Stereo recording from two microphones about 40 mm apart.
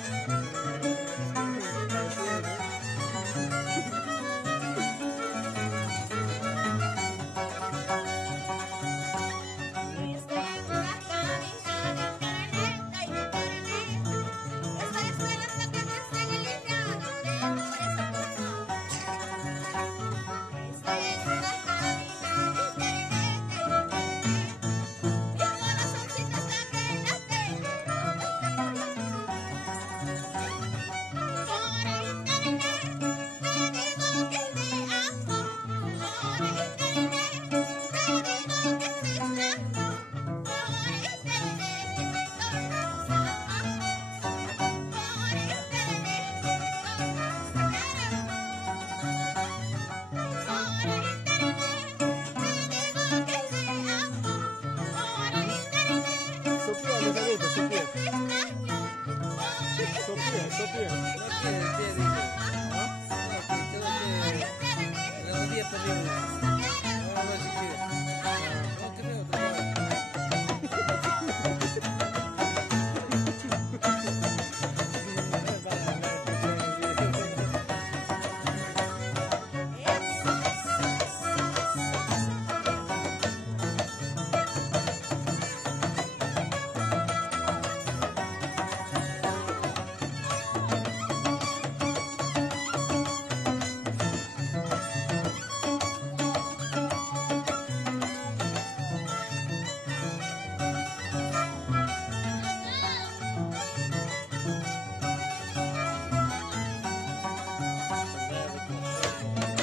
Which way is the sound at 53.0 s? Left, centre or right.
Right.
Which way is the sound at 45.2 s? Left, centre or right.
Right.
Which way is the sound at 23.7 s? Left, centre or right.
Centre.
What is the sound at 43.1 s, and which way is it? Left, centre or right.
Music, centre.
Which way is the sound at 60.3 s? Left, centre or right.
Centre.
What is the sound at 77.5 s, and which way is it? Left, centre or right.
Music, left.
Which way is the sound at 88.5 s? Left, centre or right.
Left.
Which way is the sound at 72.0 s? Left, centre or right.
Centre.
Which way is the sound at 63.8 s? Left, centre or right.
Right.